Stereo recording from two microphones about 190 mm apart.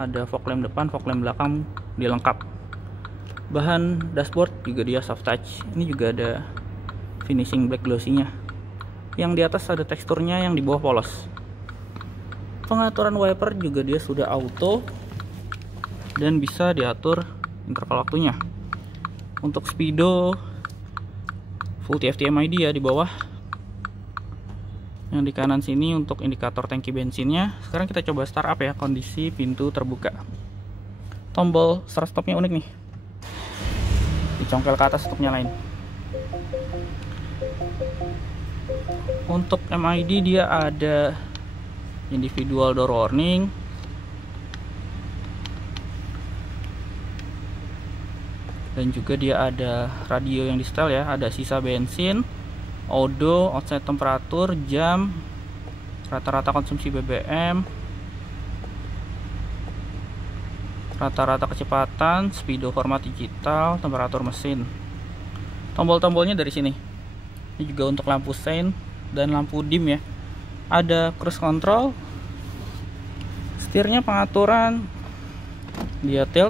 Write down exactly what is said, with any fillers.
Ada fog lamp depan, fog lamp belakang dilengkap. Bahan dashboard juga dia soft touch. Ini juga ada finishing black glossy-nya. Yang di atas ada teksturnya, yang di bawah polos. Pengaturan wiper juga dia sudah auto dan bisa diatur interval waktunya. Untuk speedo full T F T M I D ya di bawah. Yang di kanan sini untuk indikator tangki bensinnya. Sekarang kita coba start up ya, kondisi pintu terbuka. Tombol start stopnya unik nih, dicongkel ke atas untuk nyalain. Untuk M I D dia ada individual door warning, dan juga dia ada radio yang di setel ya, ada sisa bensin, odo, outside temperatur, jam, rata-rata konsumsi B B M, rata-rata kecepatan, speedo format digital, temperatur mesin. Tombol-tombolnya dari sini. Ini juga untuk lampu sein dan lampu dim ya. Ada cruise control, setirnya pengaturan dia tilt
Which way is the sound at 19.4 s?
10° right (ahead or behind).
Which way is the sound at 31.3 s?
Centre (ahead or behind).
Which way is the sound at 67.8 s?
Centre (ahead or behind).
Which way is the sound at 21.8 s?
5° right (ahead or behind).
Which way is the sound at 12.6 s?
15° right (ahead or behind).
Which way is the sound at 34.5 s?
20° left (ahead or behind).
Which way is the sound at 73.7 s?
15° left (ahead or behind).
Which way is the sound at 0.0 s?
10° right (ahead or behind).